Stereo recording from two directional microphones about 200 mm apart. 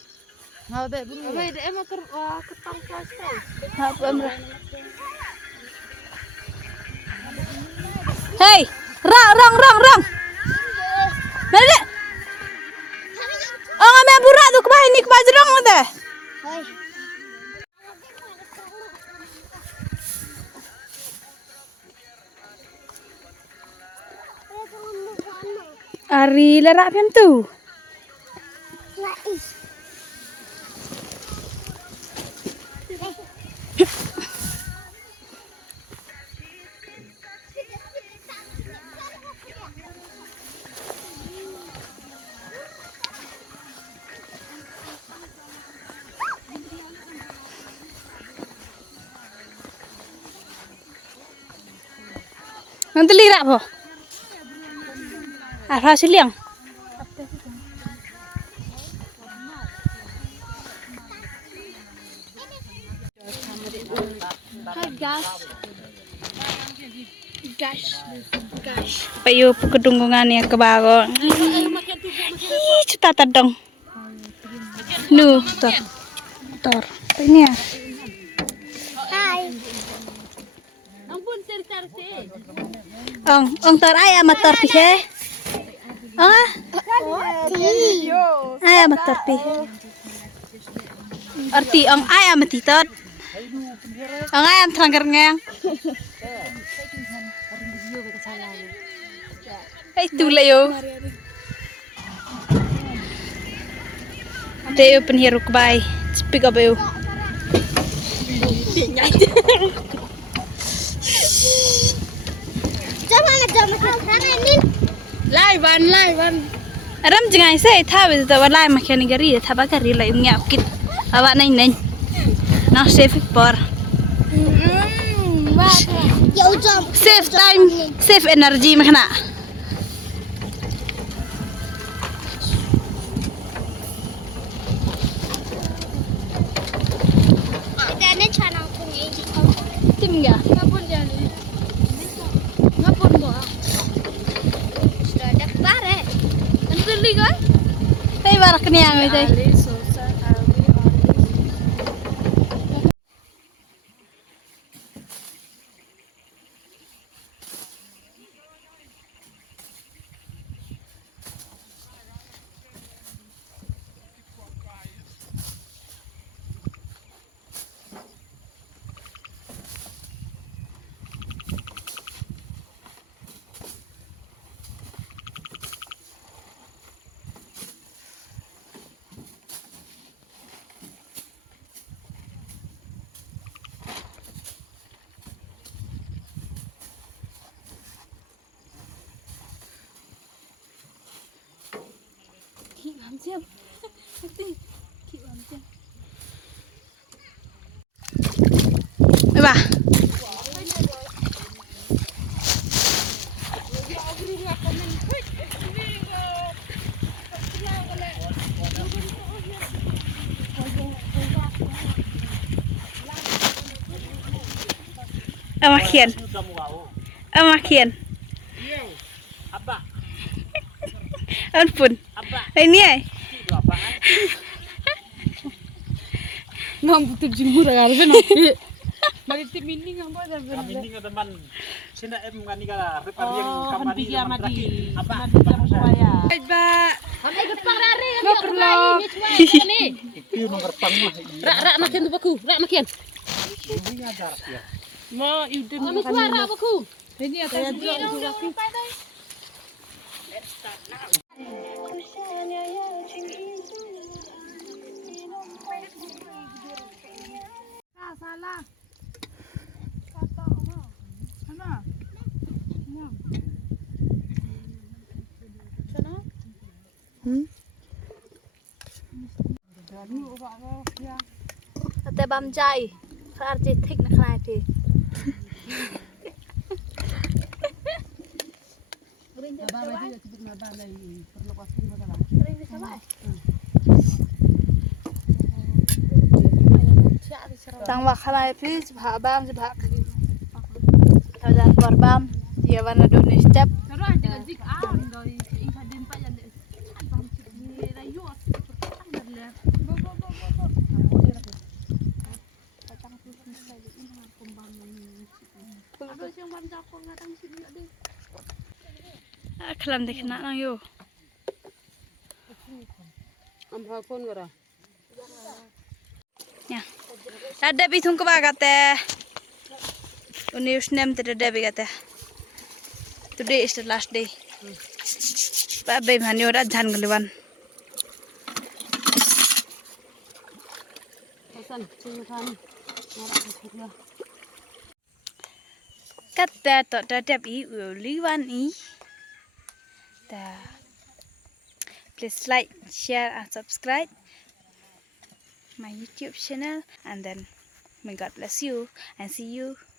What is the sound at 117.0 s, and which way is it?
Speech, 5° right (ahead or behind).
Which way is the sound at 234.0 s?
15° right (ahead or behind).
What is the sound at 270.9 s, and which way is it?
Chop, 20° left (ahead or behind).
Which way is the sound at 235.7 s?
20° left (ahead or behind).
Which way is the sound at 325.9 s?
10° right (ahead or behind).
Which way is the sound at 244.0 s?
40° right (ahead or behind).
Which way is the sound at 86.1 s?
30° left (ahead or behind).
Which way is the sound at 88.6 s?
30° left (ahead or behind).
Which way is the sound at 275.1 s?
Centre (ahead or behind).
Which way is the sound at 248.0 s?
35° left (ahead or behind).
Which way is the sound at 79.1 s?
10° right (ahead or behind).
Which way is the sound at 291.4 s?
5° right (ahead or behind).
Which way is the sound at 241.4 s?
40° left (ahead or behind).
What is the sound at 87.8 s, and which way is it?
A child's voice, 25° right (ahead or behind).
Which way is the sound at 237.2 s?
35° left (ahead or behind).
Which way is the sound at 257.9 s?
15° left (ahead or behind).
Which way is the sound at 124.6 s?
60° right (ahead or behind).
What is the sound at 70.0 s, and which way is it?
Speech, centre (ahead or behind).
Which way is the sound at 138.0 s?
30° right (ahead or behind).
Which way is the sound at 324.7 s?
20° right (ahead or behind).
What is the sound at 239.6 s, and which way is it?
Speech, 35° left (ahead or behind).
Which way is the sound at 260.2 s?
15° left (ahead or behind).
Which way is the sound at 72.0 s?
5° right (ahead or behind).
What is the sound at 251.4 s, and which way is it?
Music, 35° left (ahead or behind).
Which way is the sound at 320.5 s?
5° left (ahead or behind).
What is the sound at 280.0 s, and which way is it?
Snake, 55° left (ahead or behind).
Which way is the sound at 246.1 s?
15° left (ahead or behind).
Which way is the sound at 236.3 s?
70° right (ahead or behind).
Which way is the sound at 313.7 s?
Centre (ahead or behind).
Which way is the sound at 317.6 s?
Centre (ahead or behind).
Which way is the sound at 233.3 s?
15° right (ahead or behind).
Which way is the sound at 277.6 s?
10° right (ahead or behind).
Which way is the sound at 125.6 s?
10° right (ahead or behind).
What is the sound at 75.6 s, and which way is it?
A child's voice, 25° left (ahead or behind).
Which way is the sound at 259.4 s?
15° right (ahead or behind).